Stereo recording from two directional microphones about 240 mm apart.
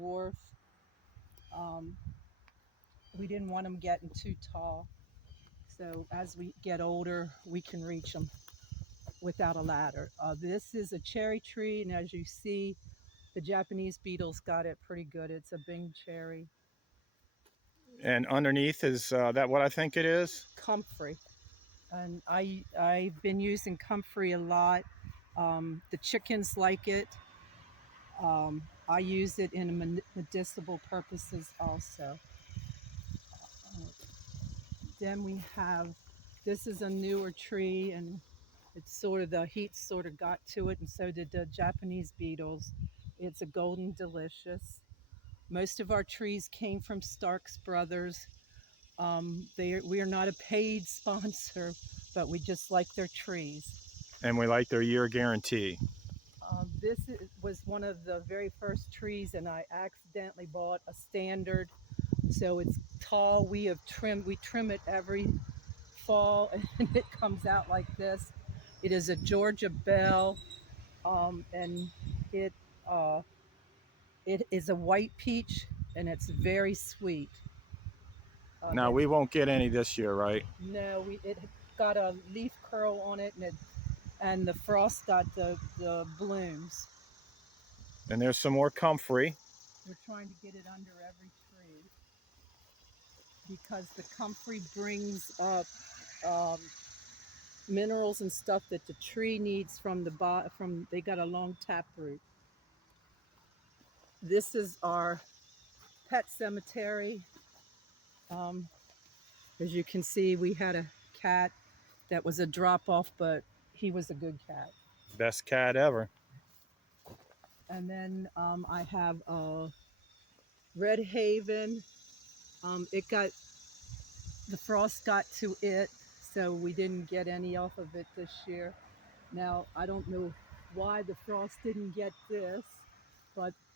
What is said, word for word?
dwarf. Um, we didn't want them getting too tall. So as we get older, we can reach them without a ladder. Uh, this is a cherry tree, and as you see, the Japanese beetles got it pretty good. It's a Bing cherry. And underneath is uh, that what I think it is? Comfrey. And I, I've been using comfrey a lot. Um, the chickens like it. Um, I use it in medicinal purposes also. Uh, then we have, this is a newer tree, and it's sort of, the heat sort of got to it, and so did the Japanese beetles. It's a Golden Delicious. Most of our trees came from Starks Brothers. Um, they, we are not a paid sponsor, but we just like their trees. And we like their year guarantee. Uh, this is, was one of the very first trees, and I accidentally bought a standard. So it's tall. We have trimmed, we trim it every fall, and it comes out like this. It is a Georgia Bell, um, and it uh, it is a white peach, and it's very sweet. Uh, now we won't get any this year, right? No, we it got a leaf curl on it, and it and the frost got the the blooms. And there's some more comfrey. We're trying to get it under every tree because the comfrey brings up um, minerals and stuff that the tree needs from the bot from. They got a long taproot. This is our pet cemetery. Um, as you can see, we had a cat that was a drop-off, but he was a good cat. Best cat ever. And then um, I have uh, Red Haven. Um, it got, the frost got to it, so we didn't get any off of it this year. Now, I don't know why the frost didn't get this, but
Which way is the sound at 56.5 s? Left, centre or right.
Right.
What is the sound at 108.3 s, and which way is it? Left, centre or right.
Speech, right.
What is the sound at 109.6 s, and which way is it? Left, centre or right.
Speech, right.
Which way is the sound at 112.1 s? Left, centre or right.
Right.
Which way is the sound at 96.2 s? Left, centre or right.
Right.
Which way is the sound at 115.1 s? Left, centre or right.
Centre.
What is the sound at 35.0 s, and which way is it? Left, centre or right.
Speech, right.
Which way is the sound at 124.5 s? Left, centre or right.
Right.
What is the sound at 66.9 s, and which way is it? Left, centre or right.
Speech, right.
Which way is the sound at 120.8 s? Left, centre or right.
Right.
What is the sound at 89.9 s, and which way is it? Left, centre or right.
Speech, right.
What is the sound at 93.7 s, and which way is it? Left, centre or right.
Speech, right.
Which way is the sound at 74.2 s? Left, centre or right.
Right.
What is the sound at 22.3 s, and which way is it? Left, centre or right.
Speech, right.